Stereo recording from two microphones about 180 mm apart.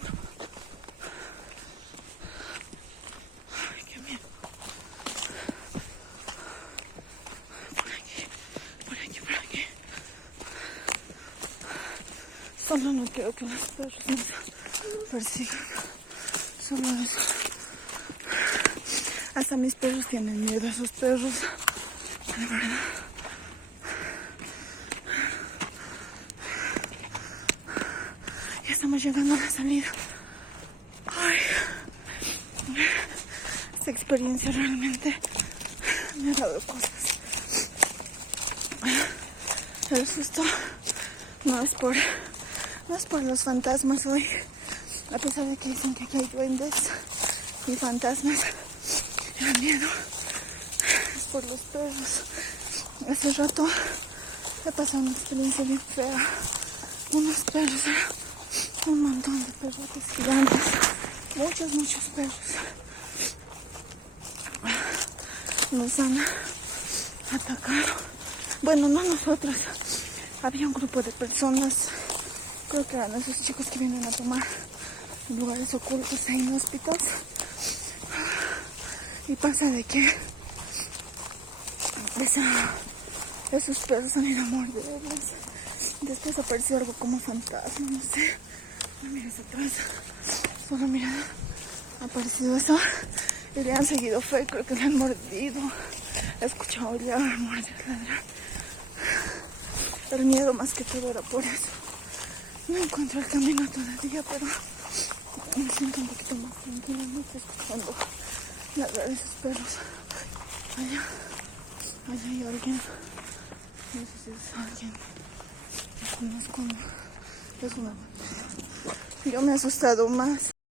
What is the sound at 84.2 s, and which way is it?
Speech, 30° right (ahead or behind).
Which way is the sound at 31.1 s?
10° right (ahead or behind).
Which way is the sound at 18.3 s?
15° left (ahead or behind).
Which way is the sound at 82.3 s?
25° right (ahead or behind).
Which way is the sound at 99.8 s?
10° right (ahead or behind).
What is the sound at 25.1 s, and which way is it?
Sniff, 35° right (ahead or behind).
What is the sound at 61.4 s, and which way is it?
Speech, 15° right (ahead or behind).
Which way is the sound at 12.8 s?
25° right (ahead or behind).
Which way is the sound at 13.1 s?
10° right (ahead or behind).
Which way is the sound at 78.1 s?
15° right (ahead or behind).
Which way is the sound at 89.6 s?
50° right (ahead or behind).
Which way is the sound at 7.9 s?
Centre (ahead or behind).